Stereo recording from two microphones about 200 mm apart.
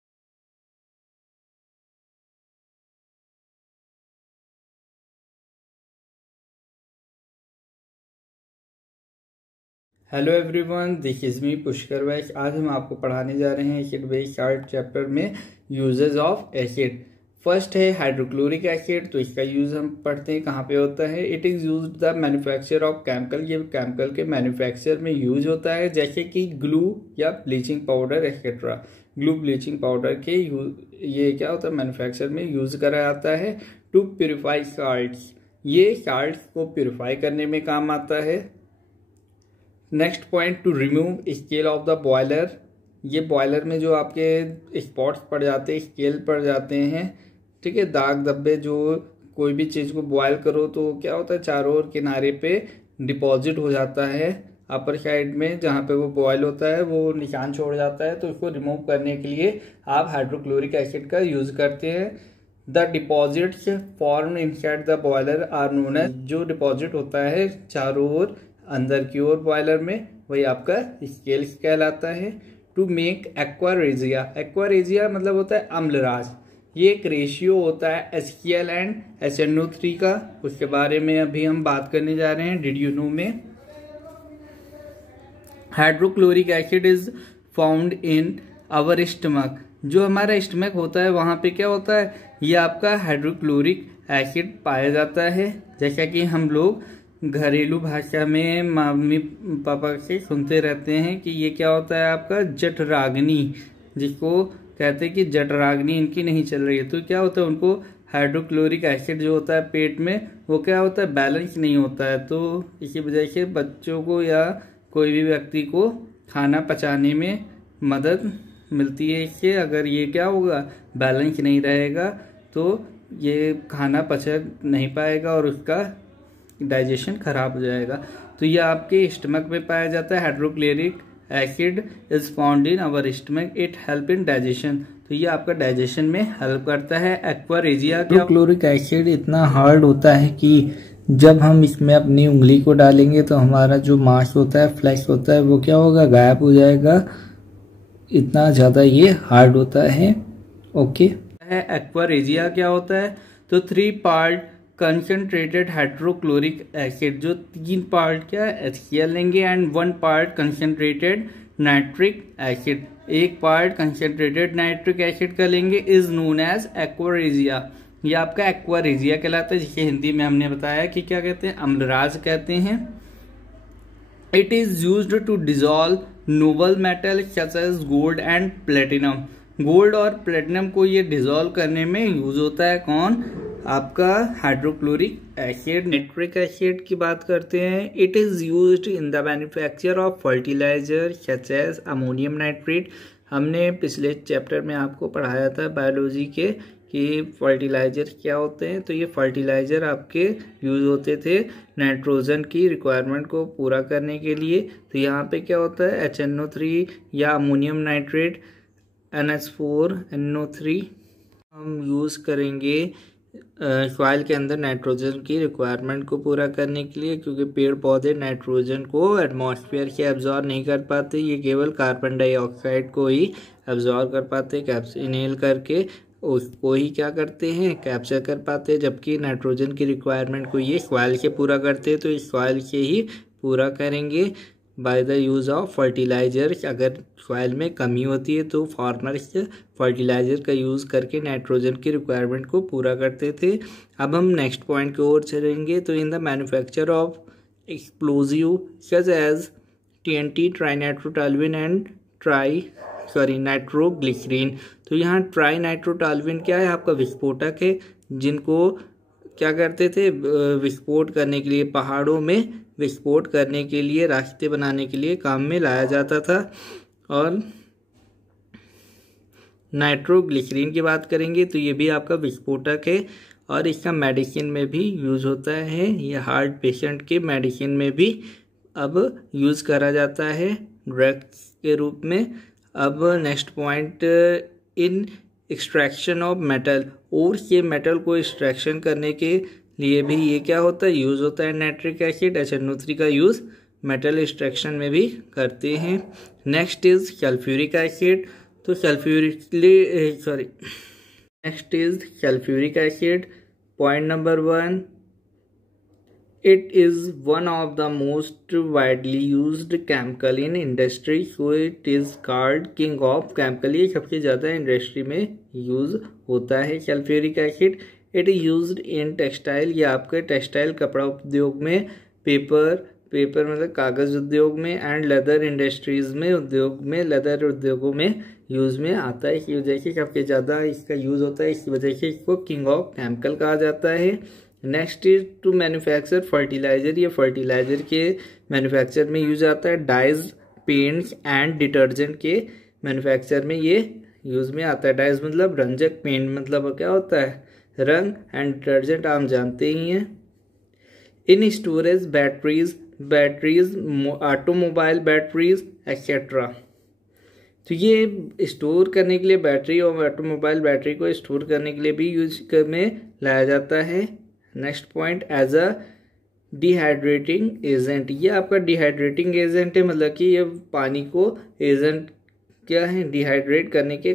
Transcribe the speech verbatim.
Hello everyone, this is me Pushkar वैश। आज हम आपको पढ़ाने जा रहे हैं एसिड बेस चार्ट चैप्टर में यूजेस ऑफ एसिड। फर्स्ट है हाइड्रोक्लोरिक एसिड। तो इसका यूज हम पढ़ते हैं कहाँ पे होता है। It is use the manufacture of chemical. ये केमिकल के मैन्युफैक्चर में यूज होता है, जैसे कि ग्लू या bleaching powder etcetera. Glue bleaching powder के ये क्या होता है, मैन्युफैक्चर में यूज करा जाता है टू प्योरीफाई साल्ट्स। ये साल्ट्स को प्योरीफाई करने में काम आता है। Next point, to remove scale of the boiler. ये बॉयलर में जो आपके स्पॉट्स पड़ जाते हैं, स्केल पड़ जाते हैं, ठीक है, दाग धब्बे, जो कोई भी चीज़ को बॉयल करो तो क्या होता है, चारों ओर किनारे पे डिपॉजिट हो जाता है। अपर साइड में जहाँ पे वो बॉयल होता है वो निशान छोड़ जाता है, तो उसको रिमूव करने के लिए आप हाइड्रोक्लोरिक एसिड का यूज़ करते हैं। The deposits form inside the boiler are known as. जो डिपॉजिट होता है चारों ओर अंदर की ओर बॉयलर में, वही आपका स्केल कहलाता है। To make aqua regia. Aqua regia मतलब होता है अम्लराज। ये एक रेशियो होता है H C L and H N O three का। उसके बारे में अभी हम बात करने जा रहे हैं डिड यू नो में। Hydrochloric acid is found in our stomach. जो हमारा स्टमक होता है वहां पे क्या होता है, ये आपका हाइड्रोक्लोरिक एसिड पाया जाता है। जैसा कि हम लोग घरेलू भाषा में मम्मी पापा से सुनते रहते हैं कि ये क्या होता है आपका जठराग्नि, जिसको कहते हैं कि जठराग्नि इनकी नहीं चल रही है। तो क्या होता है, उनको हाइड्रोक्लोरिक एसिड जो होता है पेट में वो क्या होता है, बैलेंस नहीं होता है। तो इसी वजह से बच्चों को या कोई भी व्यक्ति को खाना पचाने में मदद मिलती है इससे। अगर ये क्या होगा, बैलेंस नहीं रहेगा तो ये खाना पचा नहीं पाएगा और उसका डाइजेशन खराब हो जाएगा। तो ये आपके स्टमक में पाया जाता है। Hydrochloric acid is found in our stomach. It help in digestion. तो ये आपका डाइजेशन में हेल्प करता है। Aqua regia. हाइड्रोक्लोरिक एसिड इतना हार्ड होता है कि जब हम इसमें अपनी उंगली को डालेंगे तो हमारा जो मांस होता है, फ्लैश होता है, वो क्या होगा, गायब हो जाएगा। इतना ज्यादा ये हार्ड होता है। ओके, एक्वा रेजिया क्या होता है, तो three part concentrated hydrochloric acid. जो तीन पार्ट क्या है, एच सी एल लेंगे and one part concentrated nitric acid. एक पार्ट कंसंट्रेटेड नाइट्रिक एसिड का लेंगे, is known as aqua regia. ये आपका एक्वा रेजिया कहलाता है, जिसे हिंदी में हमने बताया कि क्या कहते हैं, अम्लराज कहते हैं। It is used to dissolve Nobel metal such as gold and platinum. Gold और प्लेटिनम को ये डिसॉल्व करने में यूज होता है। कौन, आपका हाइड्रोक्लोरिक एसिड। नाइट्रिक एसिड की बात करते हैं। It is used in the manufacture of fertiliser such as ammonium nitrate. हमने पिछले चैप्टर में आपको पढ़ाया था बायोलॉजी के कि फर्टिलाइज़र क्या होते हैं। तो ये फर्टिलाइज़र आपके यूज़ होते थे नाइट्रोजन की रिक्वायरमेंट को पूरा करने के लिए। तो यहाँ पे क्या होता है, एच एन ओ थ्री या ammonium nitrate N H four N O three हम यूज़ करेंगे सॉइल के अंदर नाइट्रोजन की रिक्वायरमेंट को पूरा करने के लिए, क्योंकि पेड़ पौधे नाइट्रोजन को एटमॉस्फेयर से एब्जॉर्ब नहीं कर पाते, ये केवल कार्बन डाइऑक्साइड को ही एब्जॉर्ब कर पाते, कैप्स इनहेल करके उसको ही क्या करते हैं, कैप्चर कर पाते हैं, जबकि नाइट्रोजन की रिक्वायरमेंट को ये सॉइल से पूरा करते हैं। तो इस सॉइल से ही पूरा करेंगे by the use of fertilisers. अगर सॉइल में कमी होती है तो फार्मर्स फर्टिलाइज़र का यूज़ करके नाइट्रोजन की रिक्वायरमेंट को पूरा करते थे। अब हम नेक्स्ट पॉइंट की ओर चलेंगे। तो in the manufacture of explosive such as T N T, ट्राईनाइट्रोटोल्यूएन and try sorry nitroglycerine. तो यहाँ ट्राईनाइट्रोटोल्यूएन क्या है, आपका विस्फोटक है, जिनको क्या करते थे, विस्फोट करने के लिए, पहाड़ों में विस्फोट करने के लिए, रास्ते बनाने के लिए काम में लाया जाता था। और नाइट्रोग्लिसरीन की बात करेंगे तो ये भी आपका विस्फोटक है और इसका मेडिसिन में भी यूज़ होता है। ये हार्ट पेशेंट के मेडिसिन में भी अब यूज़ करा जाता है ड्रग्स के रूप में। अब next point, in extraction of metal, और ये मेटल को एक्सट्रैक्शन करने के लिए भी ये क्या होता है, यूज़ होता है nitric acid, H N O three का यूज़ मेटल एक्सट्रैक्शन में भी करते हैं। Next is sulphuric acid. तो sulphuric sorry next is sulphuric acid. Point number one, it is one of the most widely used chemical in industry, so it is called king of chemical। ये सबसे ज़्यादा industry में use होता है sulphuric acid. It is used in textile, ये आपके textile कपड़ा उद्योग में, पेपर पेपर मतलब कागज़ उद्योग में, एंड लेदर इंडस्ट्रीज़ में, उद्योग में, लेदर उद्योगों में यूज़ में आता है। इसी वजह से सबसे ज़्यादा इसका यूज़ होता है, इसी वजह से इसको किंग ऑफ केमिकल कहा जाता है। Next is to manufacture fertiliser. ये फर्टिलाइज़र के मैन्युफैक्चर में यूज आता है। डाइज, पेंट्स एंड डिटर्जेंट के मैन्युफैक्चर में ये यूज़ में आता है। डाइज मतलब रंजक, पेंट मतलब क्या होता है, रंग, एंड डिटर्जेंट आप जानते ही हैं। इन storage, batteries batteries automobile batteries etcetera. तो ये स्टोर करने के लिए बैटरी और ऑटोमोबाइल बैटरी को स्टोर करने के लिए भी यूज में लाया जाता है। Next point, as a dehydrating agent. ये आपका डिहाइड्रेटिंग एजेंट है, मतलब कि ये पानी को एजेंट क्या है, डिहाइड्रेट करने के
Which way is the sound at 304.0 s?
10° left (ahead or behind).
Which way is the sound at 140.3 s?
15° left (ahead or behind).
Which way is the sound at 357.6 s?
Centre (ahead or behind).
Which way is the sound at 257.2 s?
Centre (ahead or behind).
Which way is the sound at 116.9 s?
10° left (ahead or behind).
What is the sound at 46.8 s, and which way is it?
Speech, 10° left (ahead or behind).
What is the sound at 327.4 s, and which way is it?
Speech, 5° left (ahead or behind).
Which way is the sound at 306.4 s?
10° left (ahead or behind).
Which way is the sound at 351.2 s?
5° left (ahead or behind).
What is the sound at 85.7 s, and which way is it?
Speech, 10° left (ahead or behind).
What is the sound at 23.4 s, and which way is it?
Speech, 10° left (ahead or behind).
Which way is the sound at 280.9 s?
Centre (ahead or behind).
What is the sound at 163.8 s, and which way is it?
Speech, 5° left (ahead or behind).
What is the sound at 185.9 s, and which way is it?
Speech, centre (ahead or behind).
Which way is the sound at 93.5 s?
5° left (ahead or behind).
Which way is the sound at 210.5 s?
Centre (ahead or behind).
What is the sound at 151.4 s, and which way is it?
Speech, 10° left (ahead or behind).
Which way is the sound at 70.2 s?
5° left (ahead or behind).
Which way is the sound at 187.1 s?
Centre (ahead or behind).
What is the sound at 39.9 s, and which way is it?
Speech, 10° left (ahead or behind).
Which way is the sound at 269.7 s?
5° right (ahead or behind).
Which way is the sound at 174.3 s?
10° left (ahead or behind).